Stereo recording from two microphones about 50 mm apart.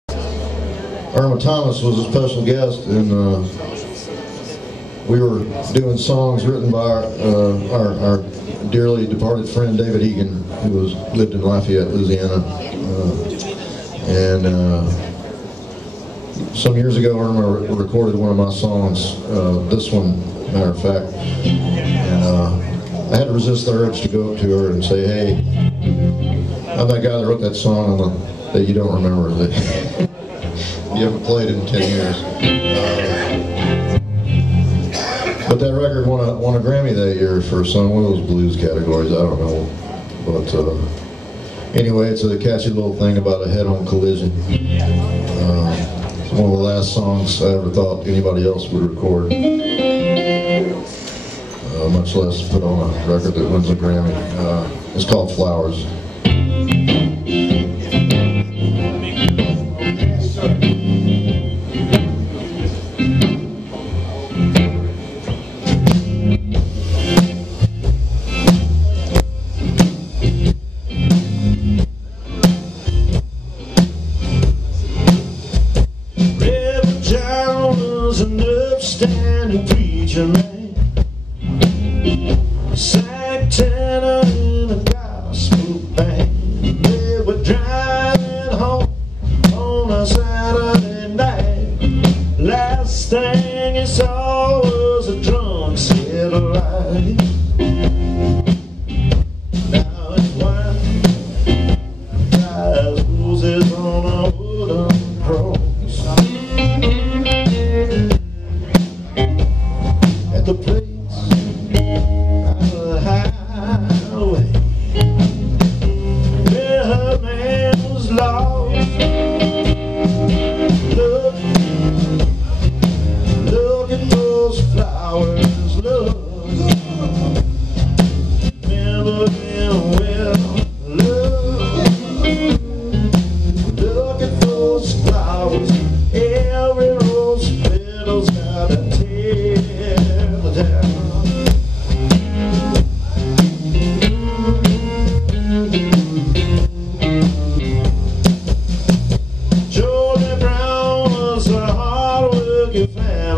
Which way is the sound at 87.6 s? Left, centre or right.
Left.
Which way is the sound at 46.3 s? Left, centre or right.
Left.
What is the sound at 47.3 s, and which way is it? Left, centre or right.
A man's voice, centre.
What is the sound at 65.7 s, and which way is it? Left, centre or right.
Music, centre.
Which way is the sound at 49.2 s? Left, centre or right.
Left.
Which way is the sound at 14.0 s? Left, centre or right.
Left.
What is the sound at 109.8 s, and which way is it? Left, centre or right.
Music, centre.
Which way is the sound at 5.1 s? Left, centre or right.
Centre.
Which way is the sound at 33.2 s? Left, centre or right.
Centre.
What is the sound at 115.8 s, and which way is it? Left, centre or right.
Music, centre.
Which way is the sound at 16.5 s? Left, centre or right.
Centre.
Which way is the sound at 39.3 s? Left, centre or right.
Centre.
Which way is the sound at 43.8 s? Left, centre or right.
Left.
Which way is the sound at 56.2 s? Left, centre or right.
Centre.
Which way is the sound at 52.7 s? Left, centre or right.
Centre.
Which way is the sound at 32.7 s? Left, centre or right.
Centre.